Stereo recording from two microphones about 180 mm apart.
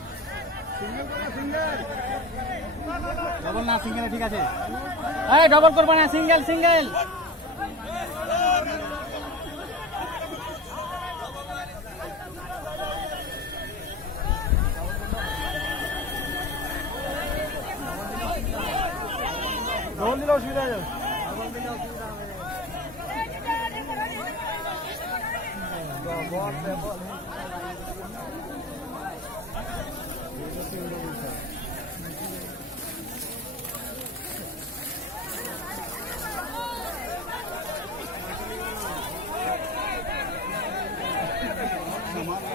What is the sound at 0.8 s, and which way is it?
Speech, 60° right (ahead or behind).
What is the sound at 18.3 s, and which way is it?
Chatter, 35° right (ahead or behind).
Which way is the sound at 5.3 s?
25° right (ahead or behind).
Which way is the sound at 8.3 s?
40° left (ahead or behind).